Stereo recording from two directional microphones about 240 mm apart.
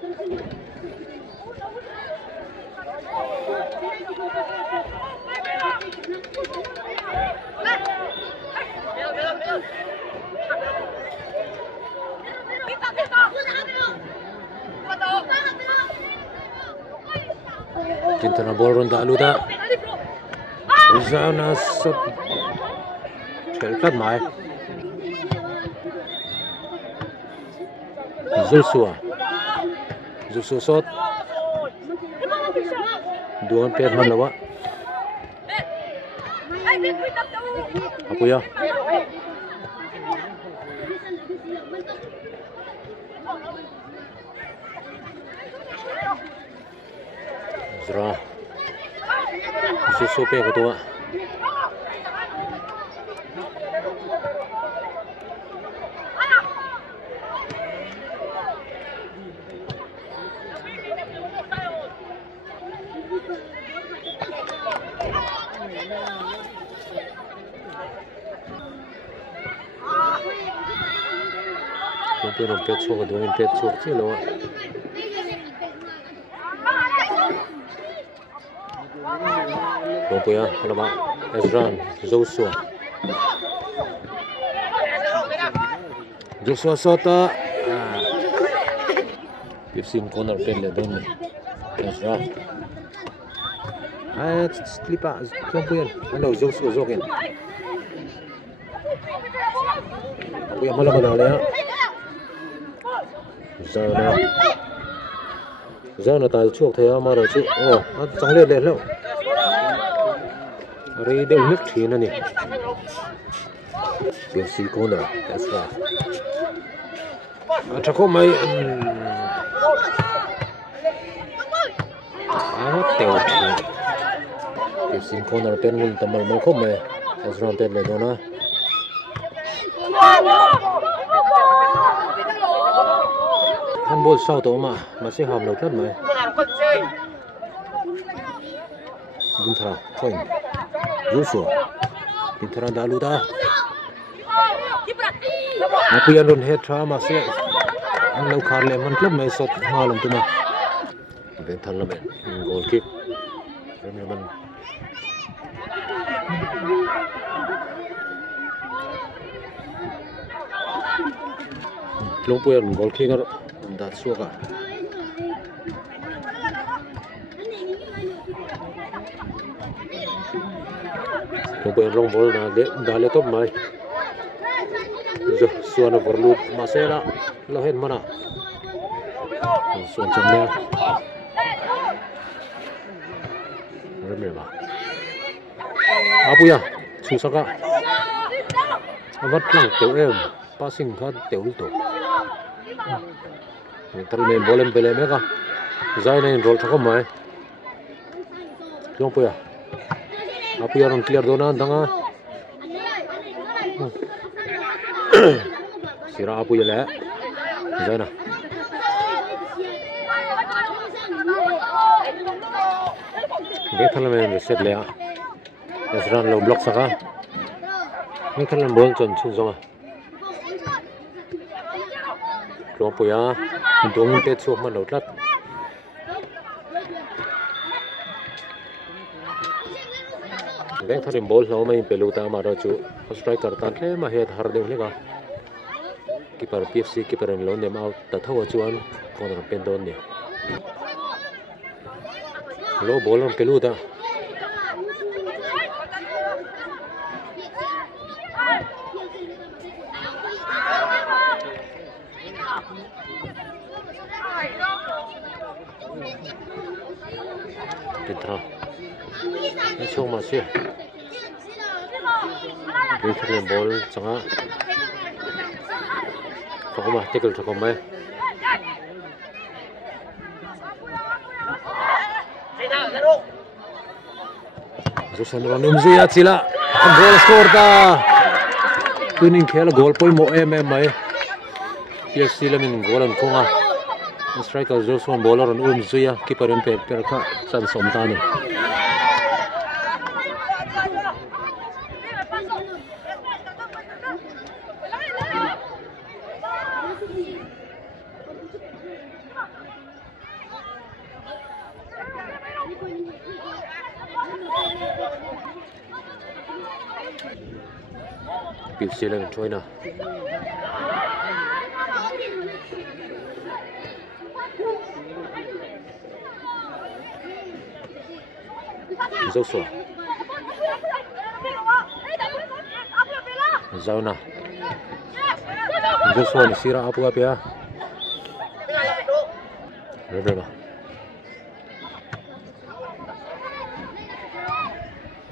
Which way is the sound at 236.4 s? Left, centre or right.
Centre.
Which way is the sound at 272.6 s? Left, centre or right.
Centre.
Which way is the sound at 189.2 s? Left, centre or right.
Centre.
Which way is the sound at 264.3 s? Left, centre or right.
Right.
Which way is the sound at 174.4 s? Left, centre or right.
Right.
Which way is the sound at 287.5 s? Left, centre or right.
Centre.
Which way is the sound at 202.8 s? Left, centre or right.
Right.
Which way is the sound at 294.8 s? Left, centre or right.
Centre.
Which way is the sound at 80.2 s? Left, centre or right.
Centre.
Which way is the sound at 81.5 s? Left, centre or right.
Centre.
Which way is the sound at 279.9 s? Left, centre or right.
Centre.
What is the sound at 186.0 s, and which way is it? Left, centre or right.
Chatter, centre.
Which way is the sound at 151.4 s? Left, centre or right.
Centre.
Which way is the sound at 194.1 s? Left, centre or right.
Centre.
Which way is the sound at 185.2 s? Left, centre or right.
Right.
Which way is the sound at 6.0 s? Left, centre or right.
Right.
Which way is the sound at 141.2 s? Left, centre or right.
Centre.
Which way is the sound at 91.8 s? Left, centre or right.
Centre.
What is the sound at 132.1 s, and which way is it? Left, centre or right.
Chatter, centre.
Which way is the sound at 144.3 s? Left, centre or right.
Centre.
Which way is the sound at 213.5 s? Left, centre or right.
Centre.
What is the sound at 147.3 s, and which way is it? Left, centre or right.
Speech, centre.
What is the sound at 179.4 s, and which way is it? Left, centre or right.
Speech, centre.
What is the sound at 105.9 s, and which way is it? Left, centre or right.
Speech, centre.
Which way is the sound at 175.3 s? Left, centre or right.
Centre.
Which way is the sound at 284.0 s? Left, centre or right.
Centre.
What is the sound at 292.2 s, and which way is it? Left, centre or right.
Chatter, centre.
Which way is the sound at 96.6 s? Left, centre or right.
Centre.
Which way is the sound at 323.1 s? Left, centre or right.
Centre.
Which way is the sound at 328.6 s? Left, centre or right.
Centre.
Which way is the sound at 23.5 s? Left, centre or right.
Centre.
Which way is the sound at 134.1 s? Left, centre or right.
Centre.